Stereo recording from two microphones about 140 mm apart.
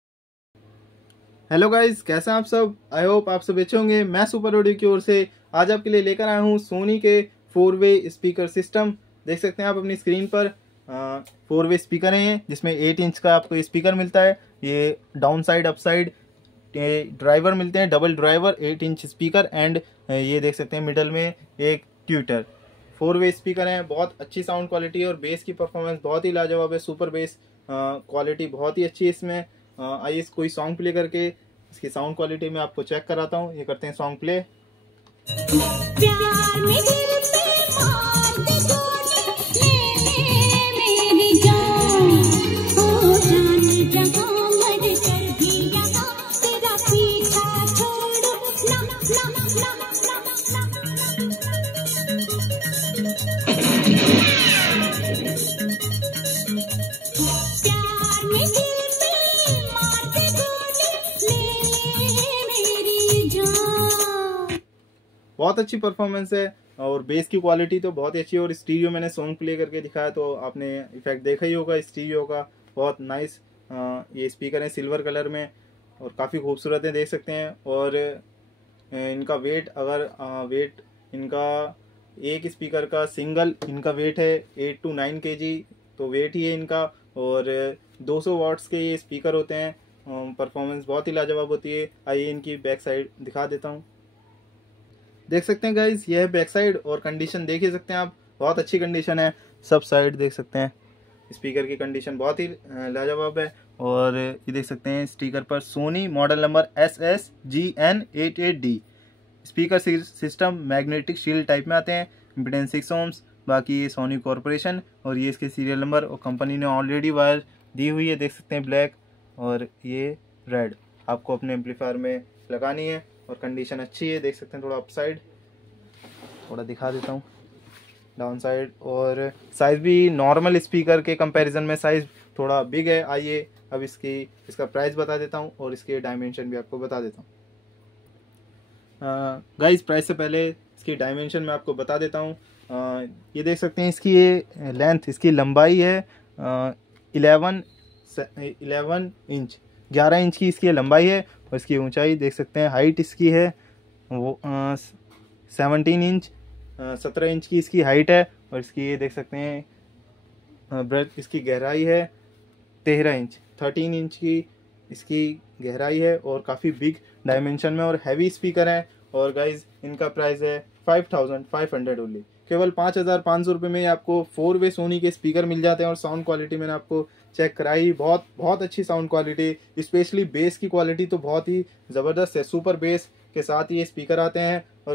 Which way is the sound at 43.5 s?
15° left (ahead or behind).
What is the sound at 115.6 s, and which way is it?
Speech, 20° left (ahead or behind).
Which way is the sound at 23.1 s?
25° left (ahead or behind).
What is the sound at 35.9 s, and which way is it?
Music, 20° right (ahead or behind).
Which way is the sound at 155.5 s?
15° left (ahead or behind).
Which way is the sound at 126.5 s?
30° left (ahead or behind).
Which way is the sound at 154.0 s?
Centre (ahead or behind).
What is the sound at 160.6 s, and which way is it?
Speech, 30° left (ahead or behind).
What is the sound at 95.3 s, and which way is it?
Speech, 30° left (ahead or behind).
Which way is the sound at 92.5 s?
30° left (ahead or behind).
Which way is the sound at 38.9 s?
Centre (ahead or behind).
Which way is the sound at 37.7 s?
20° right (ahead or behind).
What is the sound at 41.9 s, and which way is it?
Music, 15° right (ahead or behind).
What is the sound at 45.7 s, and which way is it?
Music, 20° right (ahead or behind).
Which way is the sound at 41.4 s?
Centre (ahead or behind).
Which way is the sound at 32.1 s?
40° left (ahead or behind).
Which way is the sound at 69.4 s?
30° left (ahead or behind).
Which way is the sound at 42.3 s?
Centre (ahead or behind).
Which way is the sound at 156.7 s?
35° left (ahead or behind).